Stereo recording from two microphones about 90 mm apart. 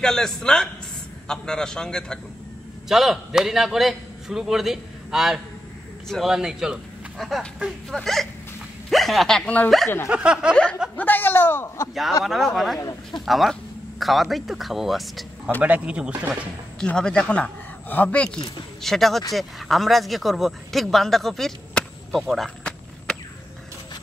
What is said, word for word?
Snacks আপনারা সঙ্গে থাকুন। চলো দেরি না করে শুরু করে দিই, আর কিছু বলার নেই। চলো এখন আর উঠছে না, কোথায় গেল? যা বানাবে বানাবে, আমার খাওয়া দাই তো খাবো ফার্স্ট। হবেটা কি কিছু বুঝতে পারছি না, কি হবে দেখো না। হবে কি সেটা হচ্ছে আমরা আজকে করব ঠিক বাঁধাকপির পকোড়া।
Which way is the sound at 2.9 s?
5° right (ahead or behind).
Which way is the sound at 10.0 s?
10° right (ahead or behind).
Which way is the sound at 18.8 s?
Centre (ahead or behind).